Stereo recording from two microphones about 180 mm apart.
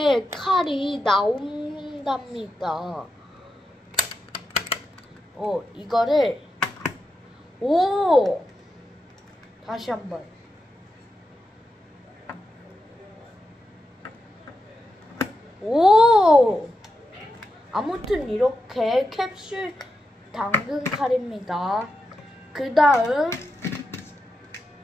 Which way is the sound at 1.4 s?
25° left (ahead or behind).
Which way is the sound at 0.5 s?
25° left (ahead or behind).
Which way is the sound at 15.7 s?
5° right (ahead or behind).